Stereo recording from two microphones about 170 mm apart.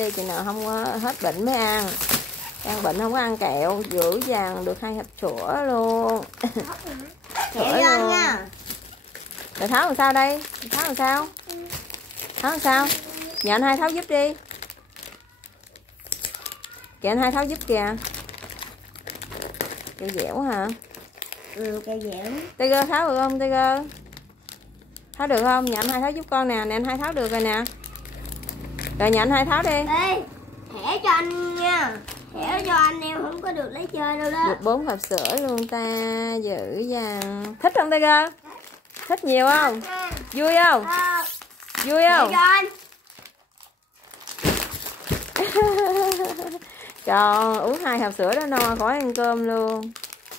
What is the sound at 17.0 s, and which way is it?
Speech, 10° left (ahead or behind).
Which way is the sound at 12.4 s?
5° left (ahead or behind).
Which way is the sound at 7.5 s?
15° left (ahead or behind).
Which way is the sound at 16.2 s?
30° left (ahead or behind).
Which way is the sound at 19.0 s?
35° left (ahead or behind).